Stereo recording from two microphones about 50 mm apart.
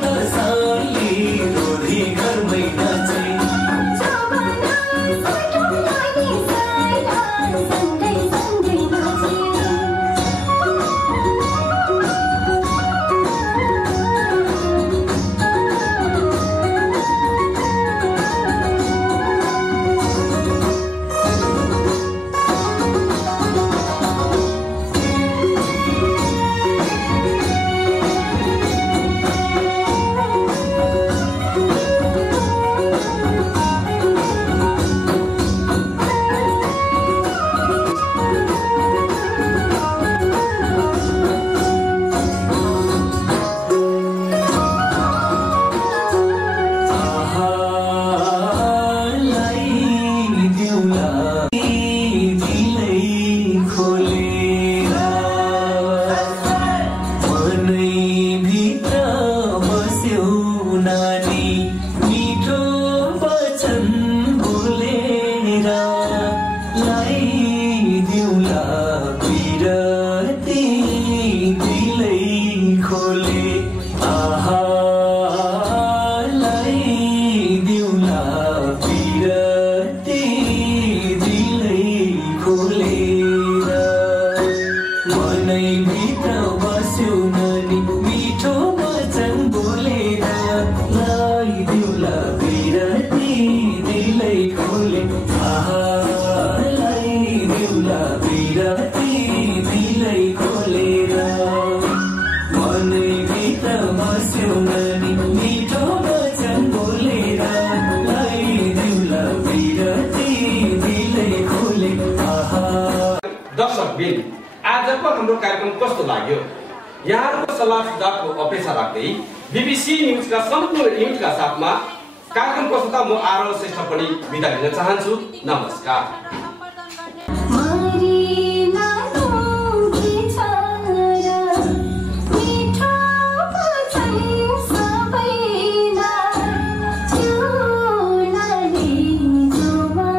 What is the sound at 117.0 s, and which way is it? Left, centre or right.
A woman's voice, centre.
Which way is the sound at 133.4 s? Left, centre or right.
Centre.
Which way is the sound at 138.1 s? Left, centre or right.
Centre.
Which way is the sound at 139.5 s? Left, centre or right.
Centre.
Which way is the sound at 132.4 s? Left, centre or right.
Centre.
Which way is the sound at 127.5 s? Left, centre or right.
Centre.